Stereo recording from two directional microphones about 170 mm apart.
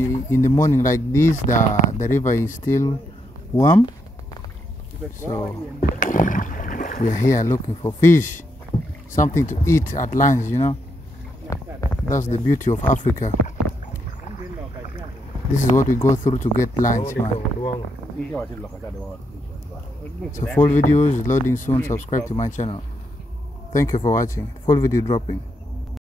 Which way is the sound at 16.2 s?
45° left (ahead or behind).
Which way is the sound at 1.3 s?
50° left (ahead or behind).